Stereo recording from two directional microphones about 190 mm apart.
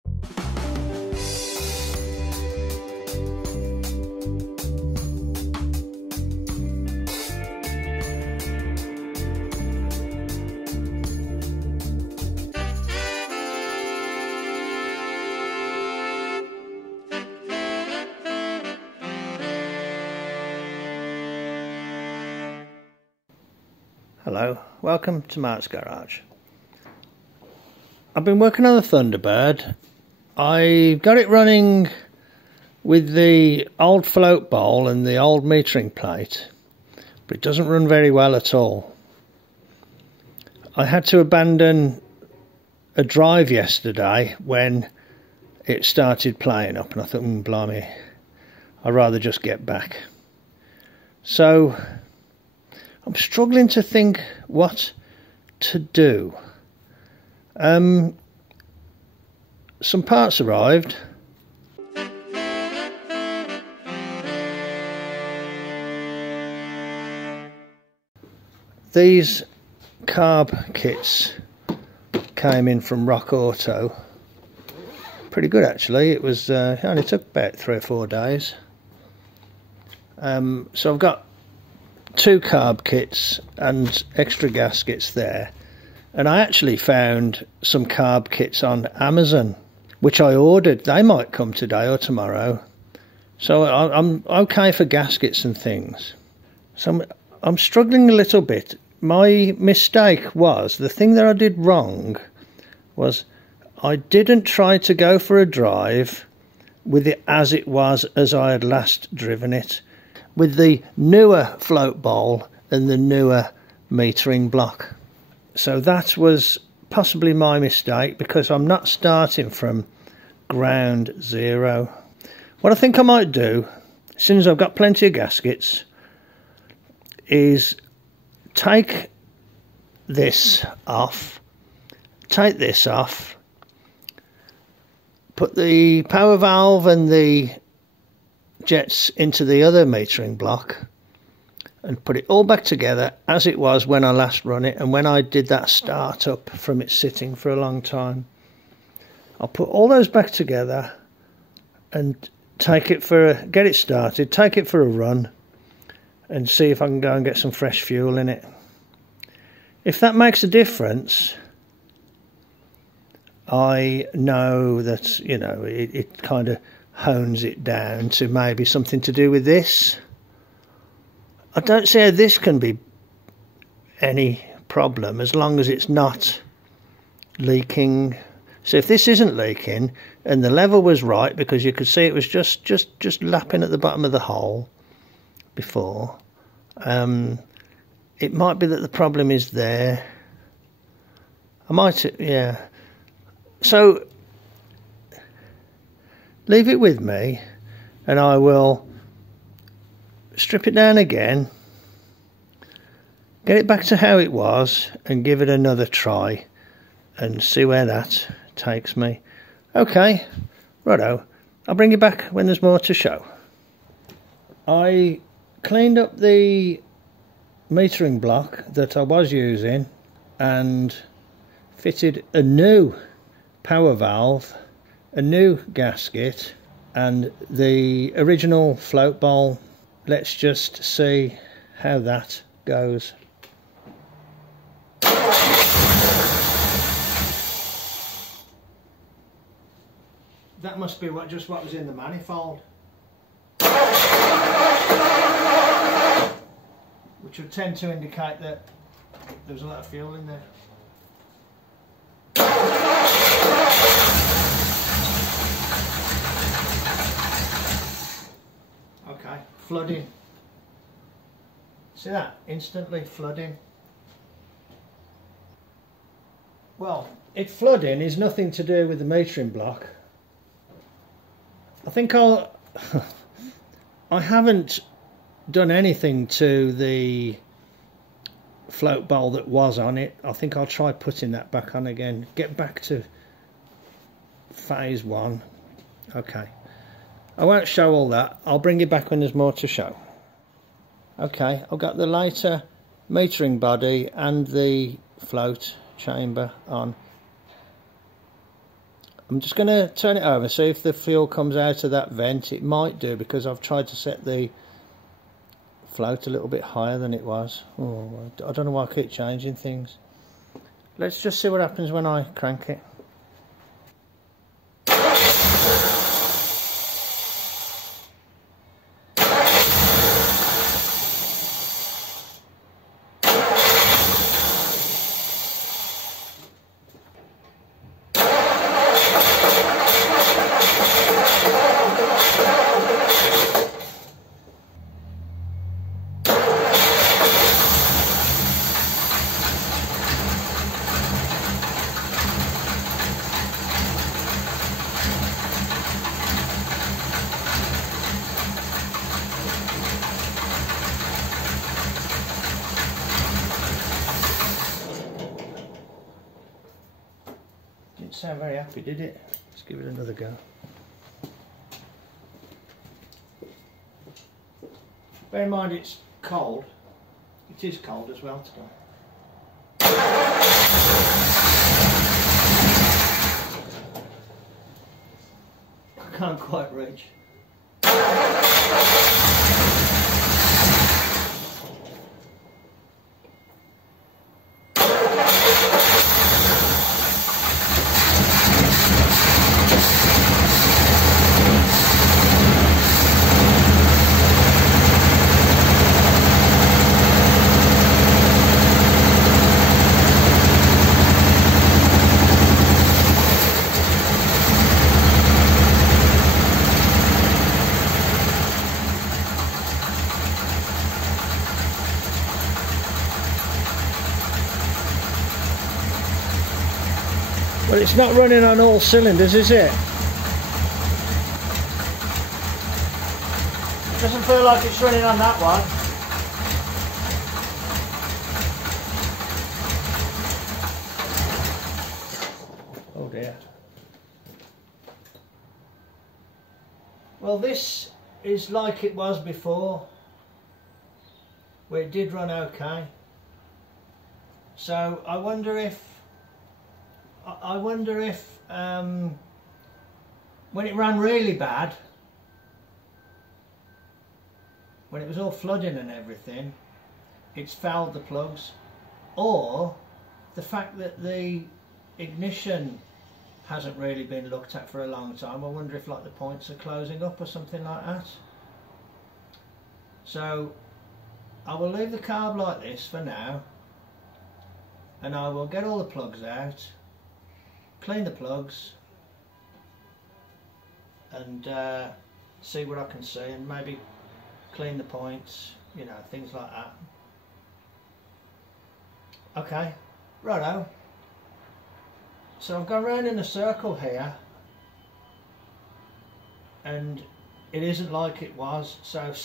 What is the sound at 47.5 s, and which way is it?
Speech, 20° right (ahead or behind).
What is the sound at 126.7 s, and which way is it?
Chewing, 10° right (ahead or behind).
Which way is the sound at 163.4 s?
15° right (ahead or behind).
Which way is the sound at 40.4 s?
25° right (ahead or behind).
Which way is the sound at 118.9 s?
15° right (ahead or behind).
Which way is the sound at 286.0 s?
75° right (ahead or behind).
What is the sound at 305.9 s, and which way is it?
Speech, 25° right (ahead or behind).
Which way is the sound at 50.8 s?
20° right (ahead or behind).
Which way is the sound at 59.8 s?
20° right (ahead or behind).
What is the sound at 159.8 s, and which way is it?
Speech, 15° right (ahead or behind).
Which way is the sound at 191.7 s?
15° right (ahead or behind).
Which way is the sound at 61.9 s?
Centre (ahead or behind).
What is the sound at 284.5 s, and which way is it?
Speech, 70° right (ahead or behind).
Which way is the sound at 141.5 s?
20° right (ahead or behind).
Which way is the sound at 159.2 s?
15° right (ahead or behind).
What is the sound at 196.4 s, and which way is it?
Speech, 15° right (ahead or behind).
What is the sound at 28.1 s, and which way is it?
Speech, 20° right (ahead or behind).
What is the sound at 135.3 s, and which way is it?
Speech, 20° right (ahead or behind).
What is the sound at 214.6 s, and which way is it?
Speech, 60° right (ahead or behind).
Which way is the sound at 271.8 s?
65° right (ahead or behind).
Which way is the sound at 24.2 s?
15° right (ahead or behind).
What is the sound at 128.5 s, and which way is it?
Speech, 15° right (ahead or behind).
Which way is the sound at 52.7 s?
20° right (ahead or behind).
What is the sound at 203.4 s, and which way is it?
Speech, 15° right (ahead or behind).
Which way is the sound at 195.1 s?
15° right (ahead or behind).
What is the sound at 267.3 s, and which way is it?
Speech, 45° right (ahead or behind).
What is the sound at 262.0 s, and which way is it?
Speech, centre (ahead or behind).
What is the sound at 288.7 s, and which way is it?
Speech, 40° right (ahead or behind).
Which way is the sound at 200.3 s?
20° right (ahead or behind).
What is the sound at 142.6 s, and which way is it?
Speech, 20° right (ahead or behind).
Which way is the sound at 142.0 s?
20° right (ahead or behind).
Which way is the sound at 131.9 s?
15° right (ahead or behind).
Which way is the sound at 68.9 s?
20° right (ahead or behind).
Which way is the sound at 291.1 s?
25° right (ahead or behind).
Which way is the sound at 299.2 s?
25° right (ahead or behind).